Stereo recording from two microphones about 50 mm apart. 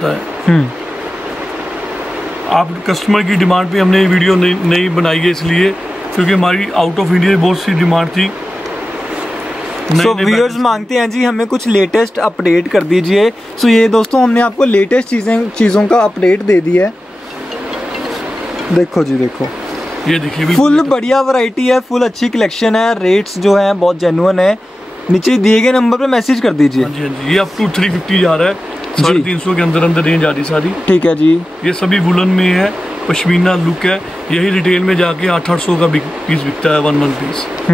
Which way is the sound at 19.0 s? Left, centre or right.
Centre.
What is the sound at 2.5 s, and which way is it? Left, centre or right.
Speech, centre.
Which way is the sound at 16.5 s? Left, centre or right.
Left.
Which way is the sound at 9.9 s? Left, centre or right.
Centre.